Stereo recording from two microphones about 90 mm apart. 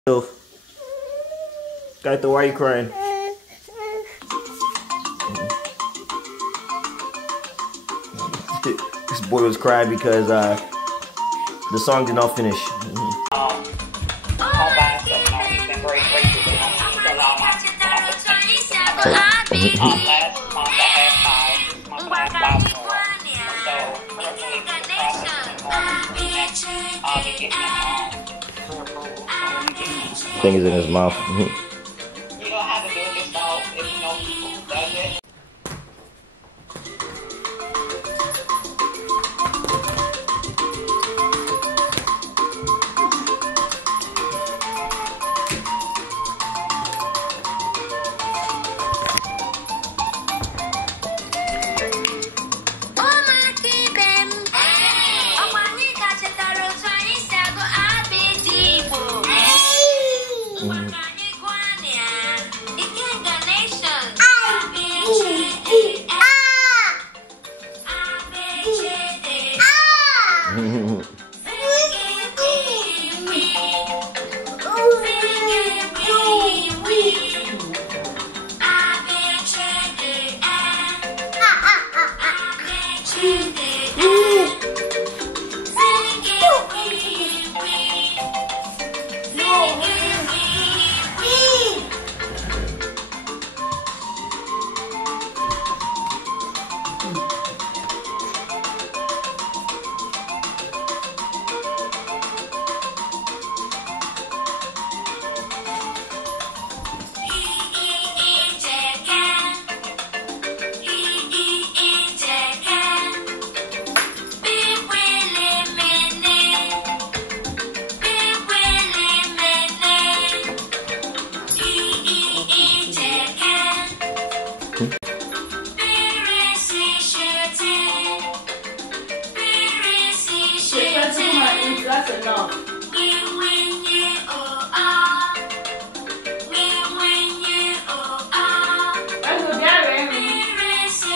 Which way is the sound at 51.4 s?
15° left (ahead or behind).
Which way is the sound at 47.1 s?
20° right (ahead or behind).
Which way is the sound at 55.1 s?
15° right (ahead or behind).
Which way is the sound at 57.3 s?
15° right (ahead or behind).